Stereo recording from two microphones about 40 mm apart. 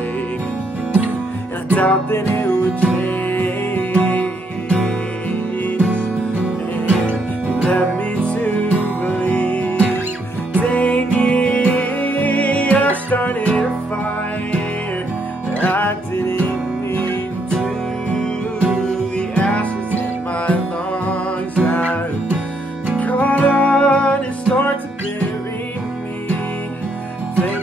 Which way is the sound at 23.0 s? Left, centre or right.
Left.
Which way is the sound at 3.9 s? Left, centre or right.
Left.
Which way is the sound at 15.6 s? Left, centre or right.
Left.